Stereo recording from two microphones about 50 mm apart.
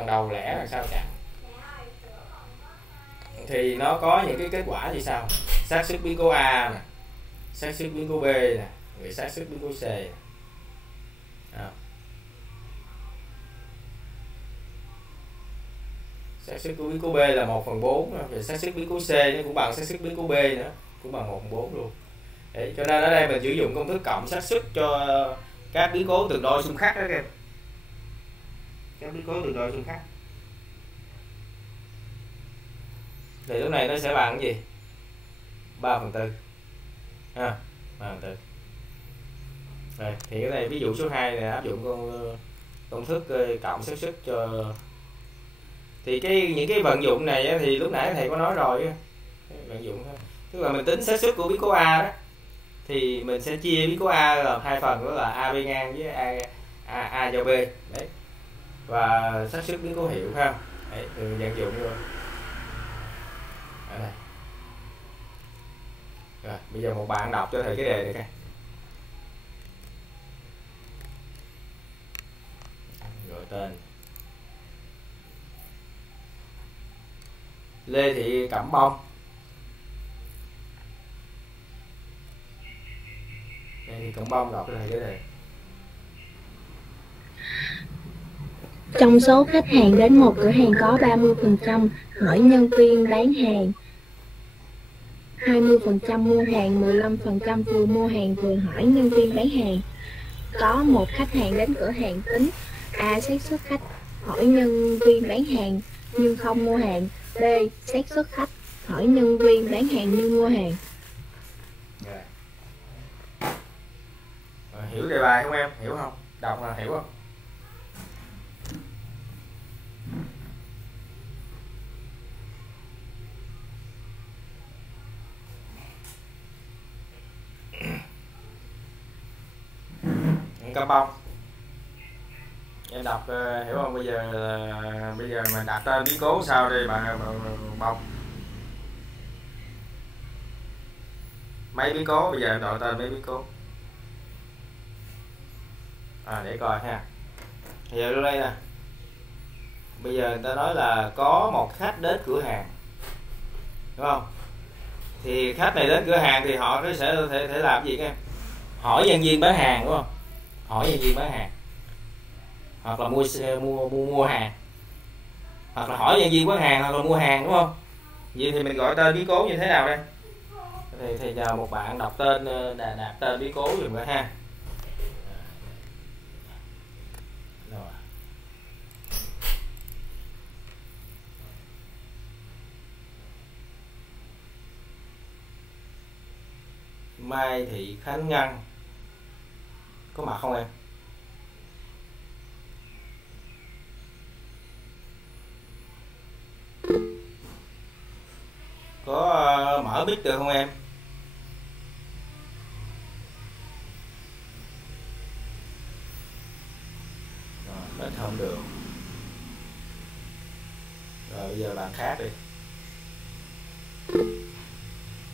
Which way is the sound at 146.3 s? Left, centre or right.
Centre.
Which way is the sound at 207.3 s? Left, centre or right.
Right.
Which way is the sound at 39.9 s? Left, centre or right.
Centre.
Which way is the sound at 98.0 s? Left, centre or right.
Centre.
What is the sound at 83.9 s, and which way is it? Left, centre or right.
Speech, centre.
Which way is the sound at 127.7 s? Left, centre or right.
Centre.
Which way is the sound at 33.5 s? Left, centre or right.
Centre.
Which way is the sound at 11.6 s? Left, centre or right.
Centre.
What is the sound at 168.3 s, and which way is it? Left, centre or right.
Speech, centre.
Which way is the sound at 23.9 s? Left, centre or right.
Centre.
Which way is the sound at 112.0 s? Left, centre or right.
Left.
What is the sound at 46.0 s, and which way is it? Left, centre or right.
Speech, centre.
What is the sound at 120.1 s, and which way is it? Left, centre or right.
Vehicle, right.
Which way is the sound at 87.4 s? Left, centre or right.
Centre.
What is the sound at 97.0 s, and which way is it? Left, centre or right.
Speech, centre.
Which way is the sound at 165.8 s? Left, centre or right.
Centre.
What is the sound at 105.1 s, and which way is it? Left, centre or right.
Speech, centre.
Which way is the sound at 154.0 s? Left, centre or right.
Centre.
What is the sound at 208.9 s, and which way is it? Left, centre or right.
Vehicle, right.